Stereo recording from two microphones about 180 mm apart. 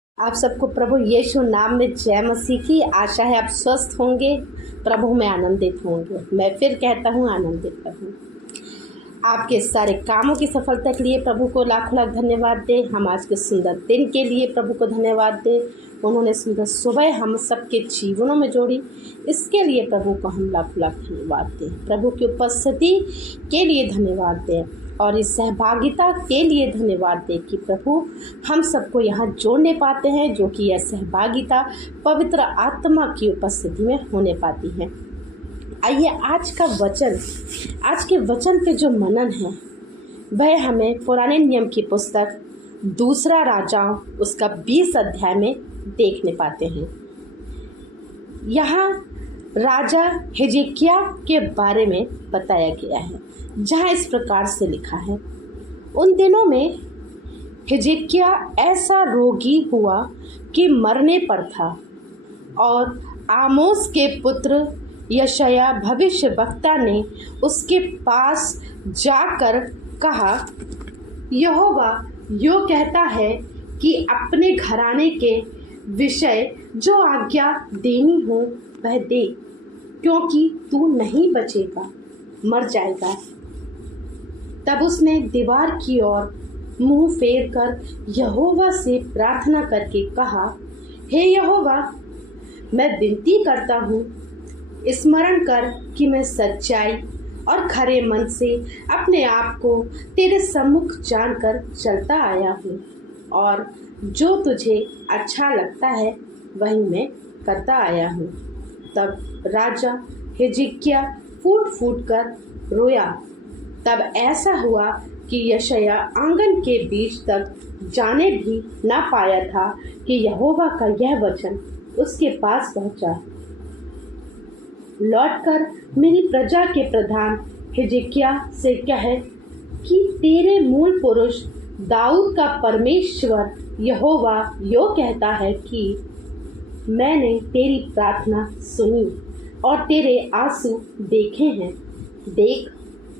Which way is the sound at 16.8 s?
35° right (ahead or behind).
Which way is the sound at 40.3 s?
40° right (ahead or behind).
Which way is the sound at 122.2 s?
35° right (ahead or behind).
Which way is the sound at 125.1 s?
30° right (ahead or behind).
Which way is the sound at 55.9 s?
35° right (ahead or behind).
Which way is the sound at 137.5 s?
35° right (ahead or behind).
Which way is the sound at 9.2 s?
35° right (ahead or behind).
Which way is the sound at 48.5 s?
35° right (ahead or behind).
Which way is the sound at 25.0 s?
40° right (ahead or behind).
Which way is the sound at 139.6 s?
35° right (ahead or behind).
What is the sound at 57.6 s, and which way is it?
A woman's voice, 40° right (ahead or behind).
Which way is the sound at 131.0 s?
30° right (ahead or behind).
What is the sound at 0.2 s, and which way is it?
A woman's voice, 35° right (ahead or behind).